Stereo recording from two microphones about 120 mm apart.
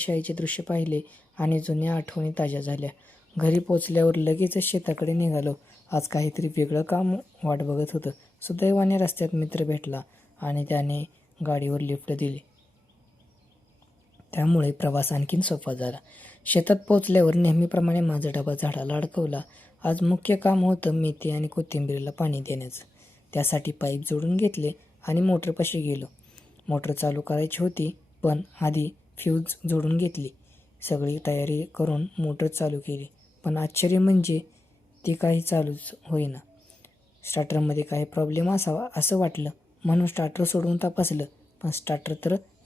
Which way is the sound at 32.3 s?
20° left (ahead or behind).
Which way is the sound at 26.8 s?
20° left (ahead or behind).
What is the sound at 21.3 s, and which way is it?
Speech, 15° left (ahead or behind).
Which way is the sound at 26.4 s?
5° left (ahead or behind).